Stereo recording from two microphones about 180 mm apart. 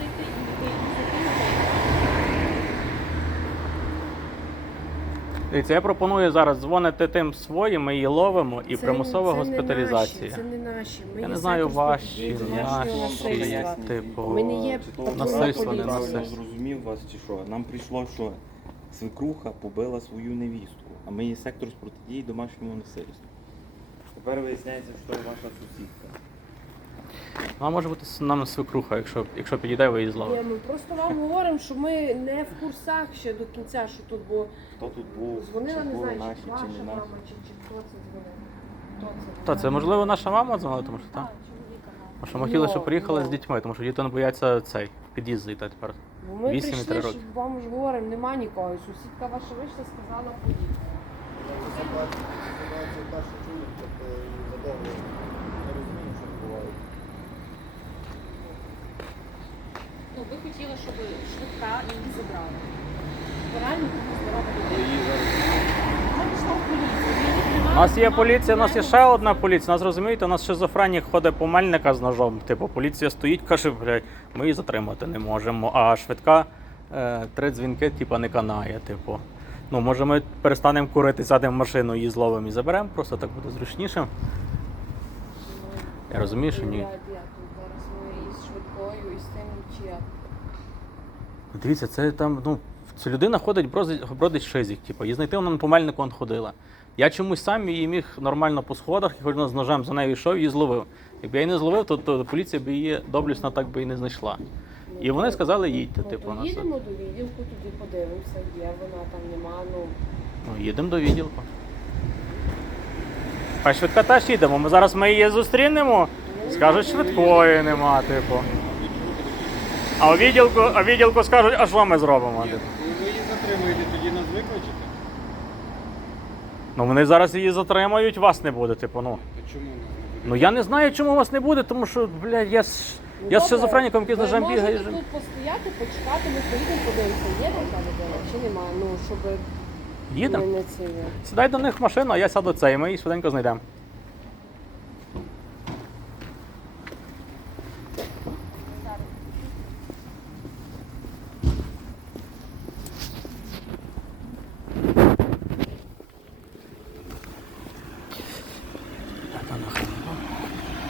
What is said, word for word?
Дивіться, я пропоную зараз дзвонити тим своїм, ми її ловимо і це, примусова це госпіталізація. Не наші, це не наші. Ми я не знаю ваші, наші, типу, ми не є насильство, не насильство. Я зрозумів вас чи що. Нам прийшло, що свекруха побила свою невістку, а ми є сектор з протидії домашньому насильству. Тепер виясняється, що ваша сусідка. Вона може бути з нами свекруха, якщо, якщо підійде, ви її зловите. Ми просто вам говоримо, що ми не в курсах ще до кінця, що тут було. Хто тут був? Дзвонила, не знаю, наші, чи ваша чи мама, чи, чи хто це дзвонив. Хто це? Та, це можливо наша мама дзвонила, тому що так? Так, чоловіка мама. Тому що ми хотіли, щоб приїхали з дітьми, тому що діти не бояться цей, під'їзд зайти тепер. Ми прийшли, що вам ж говоримо, нема нікого. Сусідка ваша вийшла, сказала, поїхали. Ситуація та, що чули, тобто задовго не розуміємо, що відбувається. Ну, ви хотіли, щоб швидка її забрала. Реально, здорова людина. У нас є поліція, у нас є ще одна поліція. Нас, розумієте, у нас шизофренік ходить по Мельника з ножом. Типу, поліція стоїть, каже, блядь, ми її затримати не можемо. А швидка е, три дзвінки, типу, не канає, типу. Ну, може ми перестанемо курити, сядемо в машину, її зловимо і заберемо, просто так буде зручніше. Я розумію, що ні. Зараз ми із швидкою, і з тим чи як. Дивіться, це там, ну, ця людина ходить, бродить шизик, типу, її знайти вона по Мельнику он ходила. Я чомусь сам її міг нормально по сходах, і хоч вона з ножем за нею йшов, її зловив. Якби я її не зловив, то, то поліція б її доблесно так би і не знайшла. І вони сказали, їдьте, ну, типу, на це. Їдемо до відділку, тоді подивимося, є вона, там нема, ну... Ну, їдемо до відділку. Хай швидка теж їдемо, ми зараз ми її зустрінемо, ну, скажуть, швидкої нема, типу. А у відділку, а відділку скажуть, а що ми зробимо? Ні, ви її затримуєте, тоді нас викличете? Ну, вони зараз її затримають, вас не буде, типу, ну. То чому нас не буде? Ну, я не знаю, чому вас не буде, тому що, блядь, я... Ну, я з шизофреніком, який з ножем бігає. Ви можете тут постояти, почекати, ми поїдемо, подивимося, є там та людина, чи нема, ну, щоб... Їдемо? Не це... Сідай до них в машину, а я сяду цей, ми її швиденько знайдемо.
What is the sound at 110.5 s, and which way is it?
Speech, 5° right (ahead or behind).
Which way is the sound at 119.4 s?
75° left (ahead or behind).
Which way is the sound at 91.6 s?
15° left (ahead or behind).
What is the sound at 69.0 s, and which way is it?
A man's voice, centre (ahead or behind).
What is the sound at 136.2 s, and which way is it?
Speech, 70° left (ahead or behind).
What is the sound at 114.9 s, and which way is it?
Speech, centre (ahead or behind).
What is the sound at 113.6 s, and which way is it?
Speech, centre (ahead or behind).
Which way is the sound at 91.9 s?
15° left (ahead or behind).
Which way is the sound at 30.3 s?
35° right (ahead or behind).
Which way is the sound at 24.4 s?
35° right (ahead or behind).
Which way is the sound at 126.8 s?
5° left (ahead or behind).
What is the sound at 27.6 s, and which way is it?
Speech, centre (ahead or behind).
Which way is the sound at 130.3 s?
5° left (ahead or behind).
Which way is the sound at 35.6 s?
35° right (ahead or behind).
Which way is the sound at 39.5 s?
Centre (ahead or behind).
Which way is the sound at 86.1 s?
Centre (ahead or behind).